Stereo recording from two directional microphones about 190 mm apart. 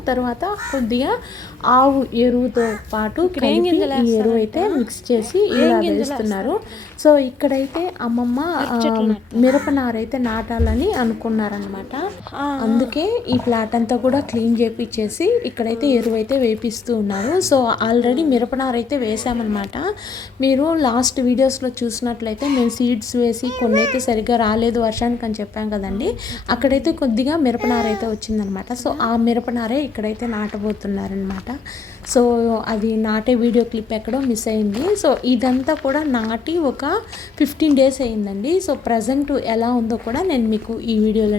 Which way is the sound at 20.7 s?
20° left (ahead or behind).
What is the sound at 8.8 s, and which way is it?
Speech, centre (ahead or behind).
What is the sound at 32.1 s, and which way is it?
A woman's voice, 15° left (ahead or behind).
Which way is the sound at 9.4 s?
20° left (ahead or behind).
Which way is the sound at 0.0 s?
20° left (ahead or behind).